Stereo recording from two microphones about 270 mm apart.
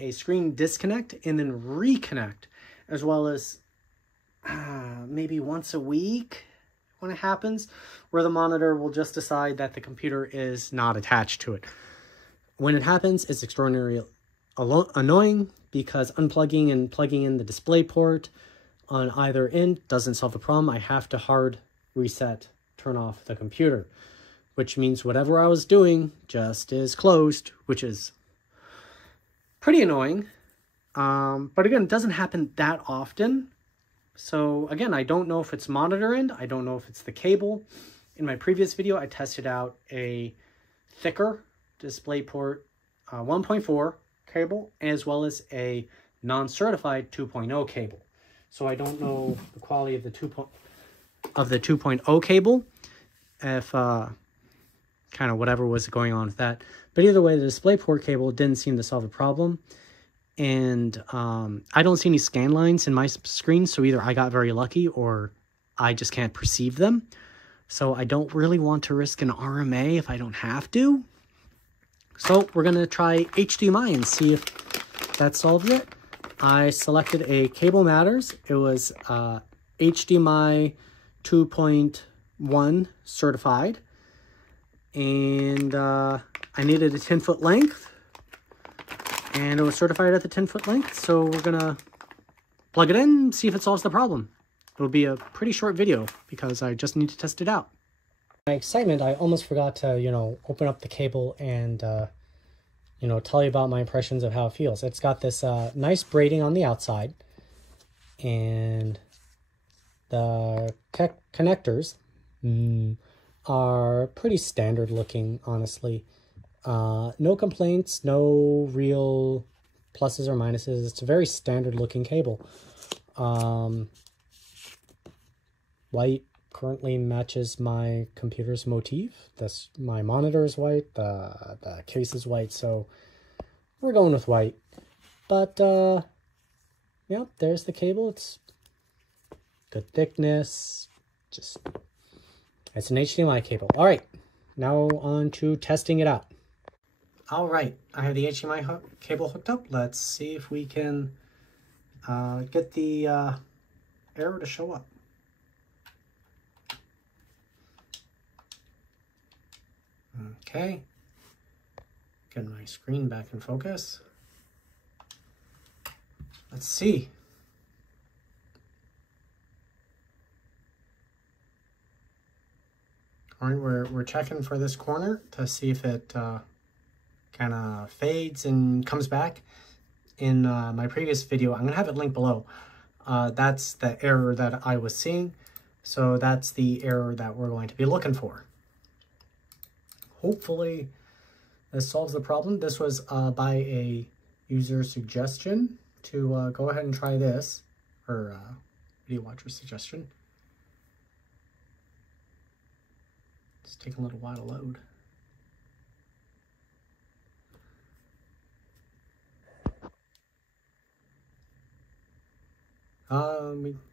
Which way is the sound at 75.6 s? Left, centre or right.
Centre.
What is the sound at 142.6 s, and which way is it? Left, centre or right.
Speech, centre.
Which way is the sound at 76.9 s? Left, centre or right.
Left.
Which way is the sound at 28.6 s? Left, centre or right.
Centre.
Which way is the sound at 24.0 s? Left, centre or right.
Left.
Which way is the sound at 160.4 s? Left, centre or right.
Centre.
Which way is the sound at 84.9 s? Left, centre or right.
Centre.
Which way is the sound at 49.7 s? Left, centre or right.
Centre.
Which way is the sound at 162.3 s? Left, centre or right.
Centre.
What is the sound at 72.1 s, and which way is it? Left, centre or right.
Speech, centre.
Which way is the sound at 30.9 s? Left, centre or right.
Centre.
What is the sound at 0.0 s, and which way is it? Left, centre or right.
Speech, centre.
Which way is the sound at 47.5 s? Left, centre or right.
Centre.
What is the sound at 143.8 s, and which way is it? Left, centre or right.
Speech, centre.